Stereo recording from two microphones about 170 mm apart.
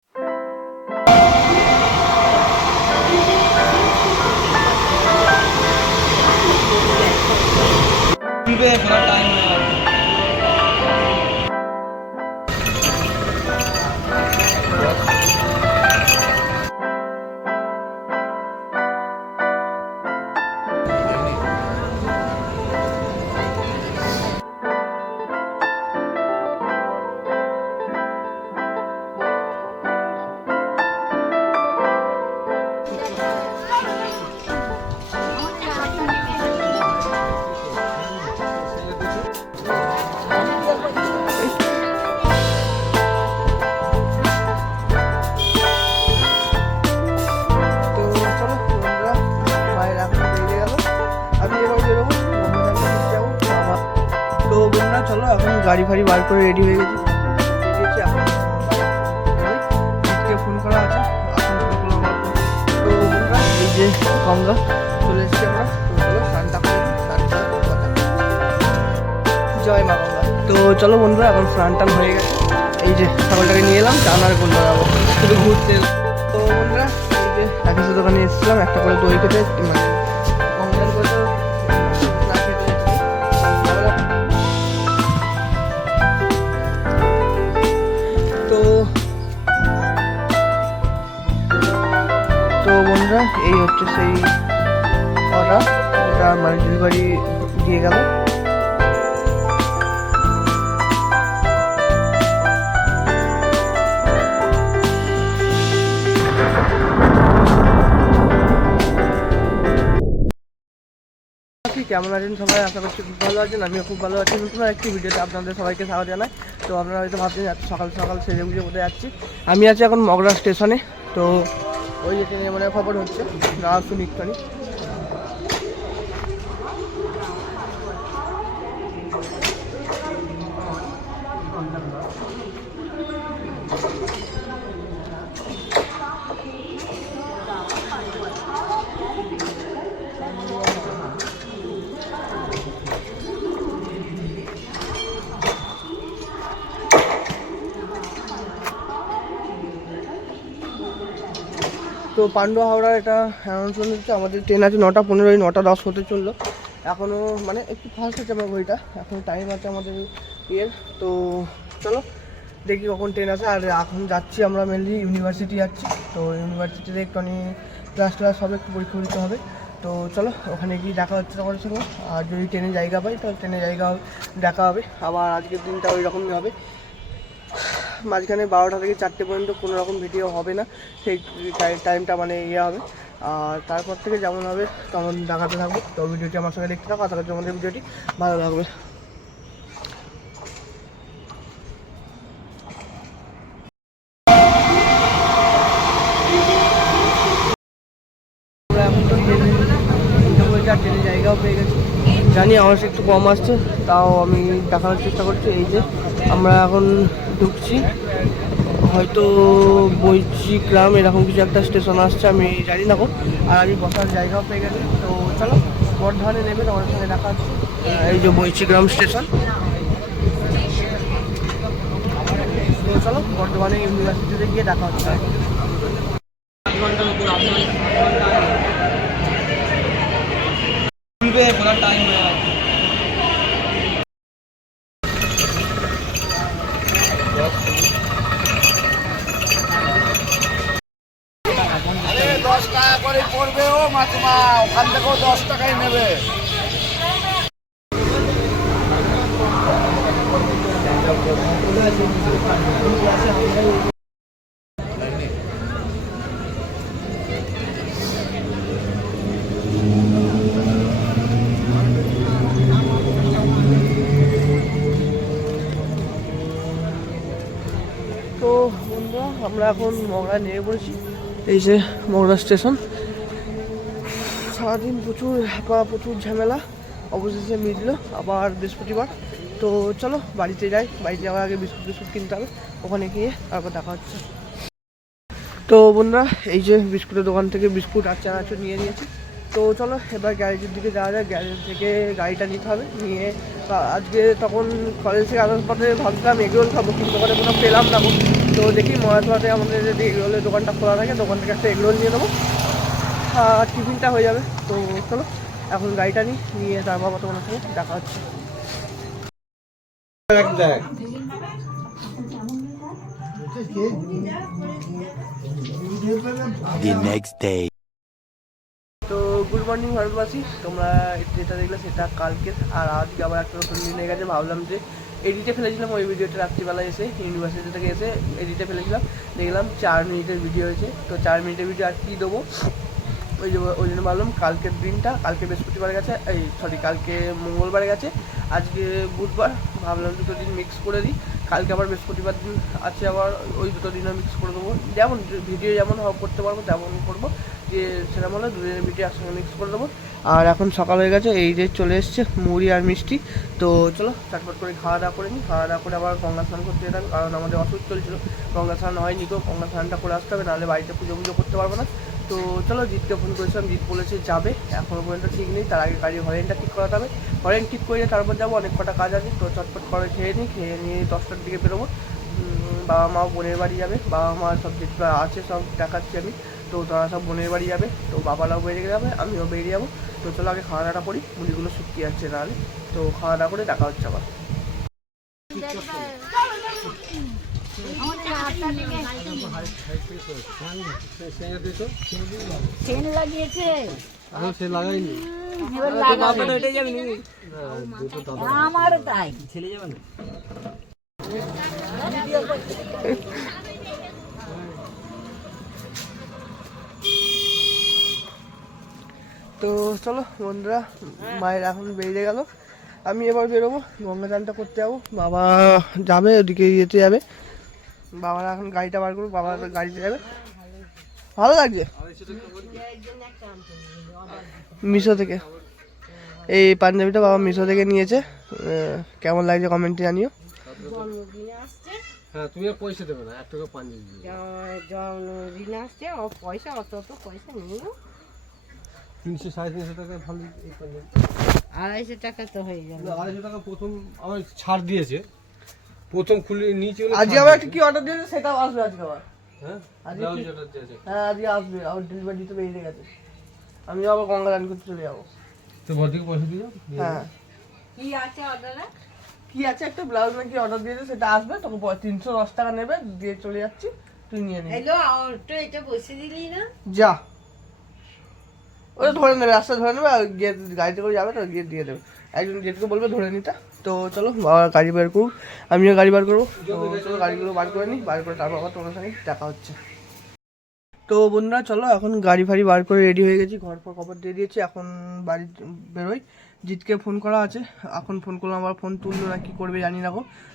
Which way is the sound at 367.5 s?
10° left (ahead or behind).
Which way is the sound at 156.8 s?
20° left (ahead or behind).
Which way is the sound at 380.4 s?
10° left (ahead or behind).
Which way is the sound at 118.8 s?
15° left (ahead or behind).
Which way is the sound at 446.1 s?
85° right.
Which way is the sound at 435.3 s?
10° right (ahead or behind).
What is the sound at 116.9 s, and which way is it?
Speech, 15° left (ahead or behind).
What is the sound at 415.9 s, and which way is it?
Speech, 40° left (ahead or behind).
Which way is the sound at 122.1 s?
25° left (ahead or behind).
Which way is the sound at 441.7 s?
70° left (ahead or behind).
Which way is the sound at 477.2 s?
15° right (ahead or behind).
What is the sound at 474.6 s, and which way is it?
Speech, 15° left (ahead or behind).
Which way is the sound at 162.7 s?
10° left (ahead or behind).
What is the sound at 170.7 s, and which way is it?
Speech, 15° left (ahead or behind).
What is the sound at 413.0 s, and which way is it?
Speech, 15° right (ahead or behind).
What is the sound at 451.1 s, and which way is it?
Speech, 5° right (ahead or behind).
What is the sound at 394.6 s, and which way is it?
Speech, 15° left (ahead or behind).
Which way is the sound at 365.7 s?
15° left (ahead or behind).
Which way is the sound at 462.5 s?
15° right (ahead or behind).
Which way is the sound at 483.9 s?
15° right (ahead or behind).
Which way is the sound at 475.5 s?
Centre (ahead or behind).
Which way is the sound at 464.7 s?
50° right (ahead or behind).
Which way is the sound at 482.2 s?
5° left (ahead or behind).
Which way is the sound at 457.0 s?
5° right (ahead or behind).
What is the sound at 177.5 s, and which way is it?
Speech, 20° left (ahead or behind).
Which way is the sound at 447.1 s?
10° right (ahead or behind).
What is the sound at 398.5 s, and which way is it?
Speech, 30° right (ahead or behind).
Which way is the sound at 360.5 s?
15° left (ahead or behind).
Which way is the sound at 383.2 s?
10° left (ahead or behind).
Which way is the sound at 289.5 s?
10° left (ahead or behind).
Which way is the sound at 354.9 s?
10° left (ahead or behind).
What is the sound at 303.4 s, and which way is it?
Speech, 10° left (ahead or behind).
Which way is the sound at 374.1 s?
15° left (ahead or behind).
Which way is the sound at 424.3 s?
Centre (ahead or behind).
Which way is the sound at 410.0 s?
5° right (ahead or behind).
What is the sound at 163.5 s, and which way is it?
Speech, 15° left (ahead or behind).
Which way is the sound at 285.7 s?
10° right (ahead or behind).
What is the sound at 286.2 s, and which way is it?
Speech, 40° right (ahead or behind).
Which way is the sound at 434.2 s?
50° right (ahead or behind).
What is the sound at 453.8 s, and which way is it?
Speech, 5° right (ahead or behind).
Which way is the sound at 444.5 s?
40° right (ahead or behind).